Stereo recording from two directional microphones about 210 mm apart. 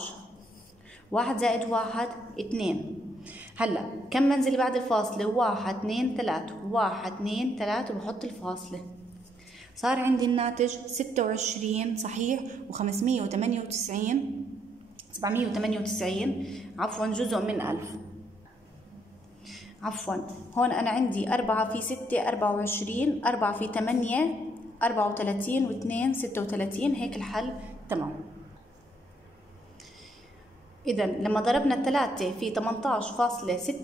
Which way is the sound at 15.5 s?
Centre (ahead or behind).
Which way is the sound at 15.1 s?
15° right (ahead or behind).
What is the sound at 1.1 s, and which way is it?
A woman's voice, 5° left (ahead or behind).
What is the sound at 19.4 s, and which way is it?
A woman's voice, centre (ahead or behind).